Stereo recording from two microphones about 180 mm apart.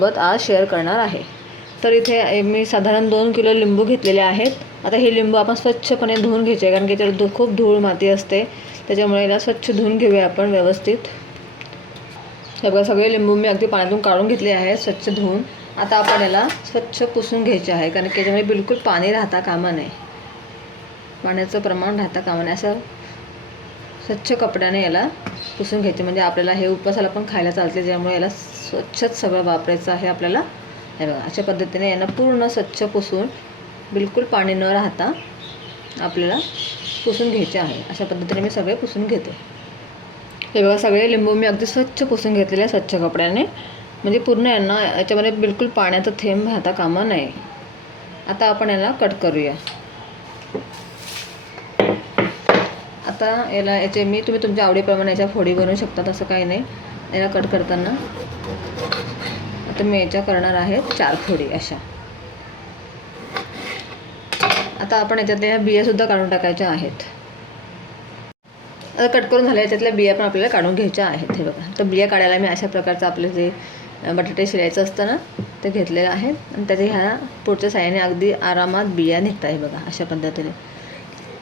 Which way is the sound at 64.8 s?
55° left (ahead or behind).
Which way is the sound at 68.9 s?
50° left (ahead or behind).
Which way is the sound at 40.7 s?
50° left (ahead or behind).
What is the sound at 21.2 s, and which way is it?
Speech, 55° left (ahead or behind).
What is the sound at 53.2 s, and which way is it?
A woman's voice, 60° left (ahead or behind).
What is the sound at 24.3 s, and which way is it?
Speech, 55° left (ahead or behind).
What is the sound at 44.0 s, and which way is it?
Speech, 45° left (ahead or behind).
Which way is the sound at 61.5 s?
55° left (ahead or behind).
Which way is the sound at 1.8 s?
45° left (ahead or behind).